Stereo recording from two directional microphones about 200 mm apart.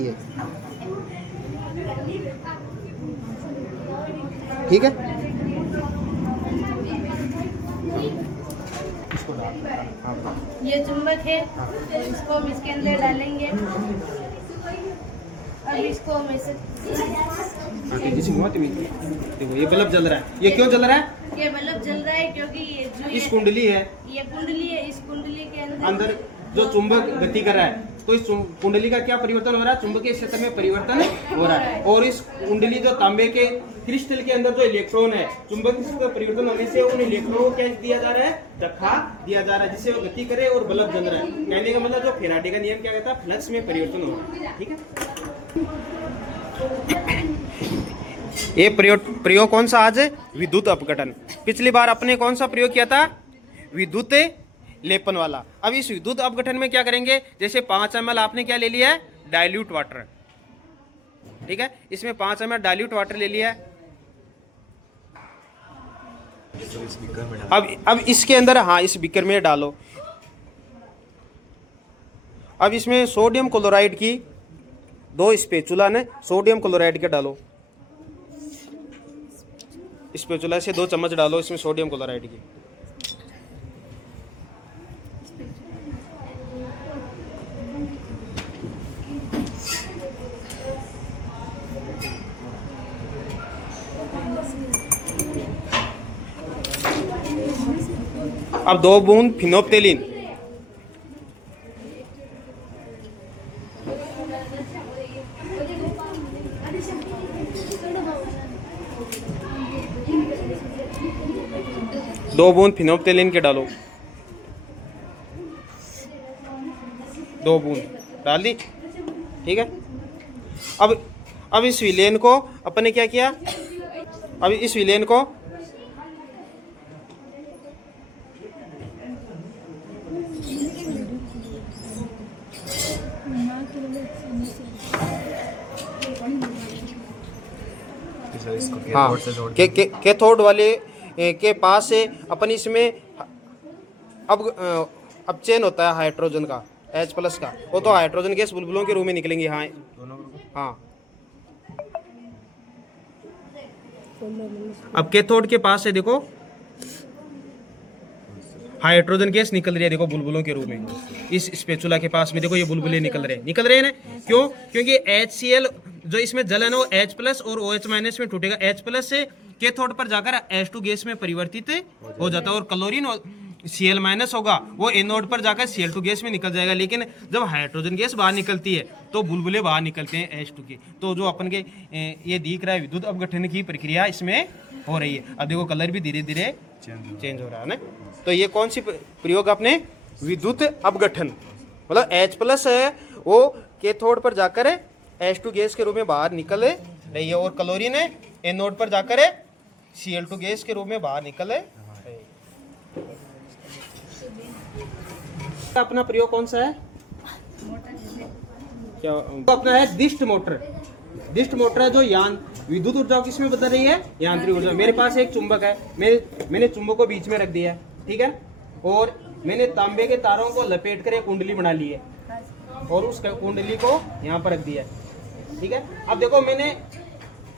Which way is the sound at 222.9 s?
50° right (ahead or behind).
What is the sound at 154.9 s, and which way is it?
A man's voice, 5° left (ahead or behind).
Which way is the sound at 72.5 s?
5° right (ahead or behind).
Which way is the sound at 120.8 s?
Centre (ahead or behind).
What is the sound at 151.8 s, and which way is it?
Music, centre (ahead or behind).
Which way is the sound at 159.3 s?
Centre (ahead or behind).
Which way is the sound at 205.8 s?
45° right (ahead or behind).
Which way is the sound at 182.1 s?
Centre (ahead or behind).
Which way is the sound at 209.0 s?
30° right (ahead or behind).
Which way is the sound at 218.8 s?
50° right (ahead or behind).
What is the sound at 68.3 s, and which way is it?
A man's voice, 10° right (ahead or behind).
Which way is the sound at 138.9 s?
5° right (ahead or behind).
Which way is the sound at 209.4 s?
50° right (ahead or behind).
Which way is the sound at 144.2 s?
5° right (ahead or behind).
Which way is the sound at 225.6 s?
45° right (ahead or behind).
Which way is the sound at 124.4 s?
Centre (ahead or behind).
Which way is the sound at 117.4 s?
Centre (ahead or behind).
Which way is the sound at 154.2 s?
25° right (ahead or behind).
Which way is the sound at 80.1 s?
5° right (ahead or behind).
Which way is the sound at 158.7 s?
Centre (ahead or behind).